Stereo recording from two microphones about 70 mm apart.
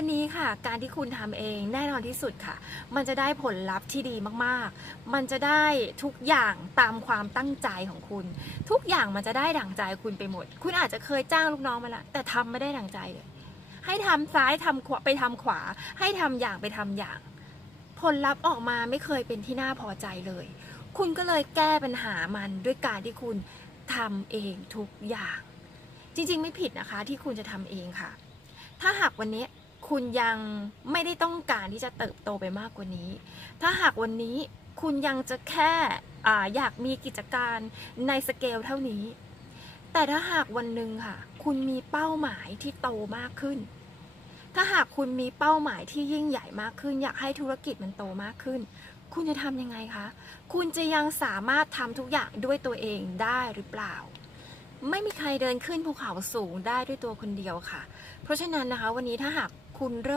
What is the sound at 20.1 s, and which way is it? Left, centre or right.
A woman's voice, right.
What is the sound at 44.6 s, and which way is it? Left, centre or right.
A woman's voice, right.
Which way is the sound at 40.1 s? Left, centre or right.
Right.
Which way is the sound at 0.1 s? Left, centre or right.
Right.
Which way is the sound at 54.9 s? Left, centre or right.
Right.